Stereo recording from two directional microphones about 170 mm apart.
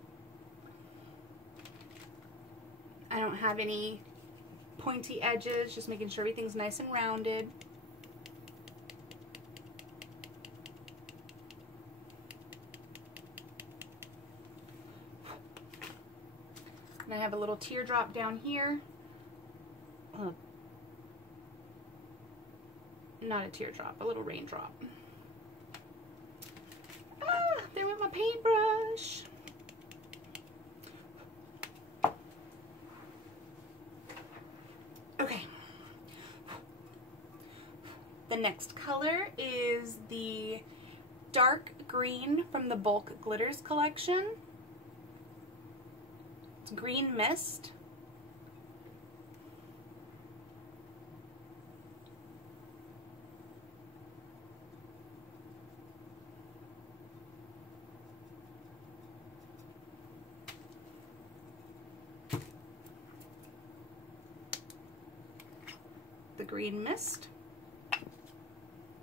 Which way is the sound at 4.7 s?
35° right (ahead or behind).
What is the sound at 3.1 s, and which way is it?
A woman's voice, 40° right (ahead or behind).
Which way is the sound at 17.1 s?
35° right (ahead or behind).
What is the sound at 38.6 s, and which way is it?
A woman's voice, 25° right (ahead or behind).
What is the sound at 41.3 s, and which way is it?
Speech, 35° right (ahead or behind).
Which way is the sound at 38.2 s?
30° right (ahead or behind).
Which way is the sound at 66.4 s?
35° right (ahead or behind).